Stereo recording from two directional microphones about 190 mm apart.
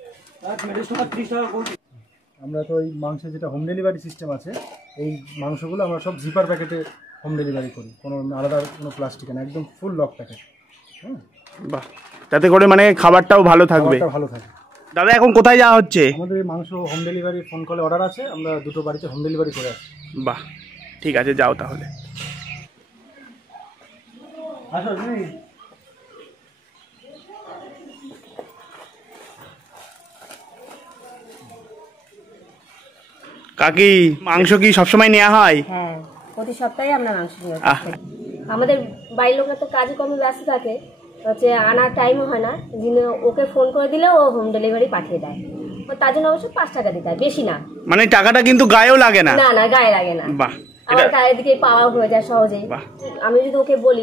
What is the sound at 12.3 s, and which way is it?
A man's voice, centre (ahead or behind).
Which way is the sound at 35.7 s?
25° left (ahead or behind).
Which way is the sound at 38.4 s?
30° left (ahead or behind).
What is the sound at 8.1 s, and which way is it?
Speech, 20° left (ahead or behind).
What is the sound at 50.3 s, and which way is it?
Speech, 5° left (ahead or behind).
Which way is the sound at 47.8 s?
Centre (ahead or behind).